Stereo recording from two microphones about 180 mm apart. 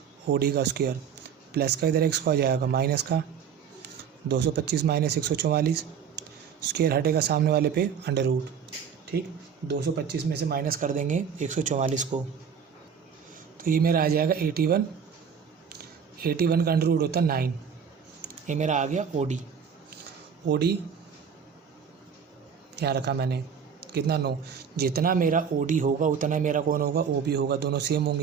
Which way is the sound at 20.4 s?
70° right (ahead or behind).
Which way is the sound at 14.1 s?
55° right (ahead or behind).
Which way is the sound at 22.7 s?
65° right (ahead or behind).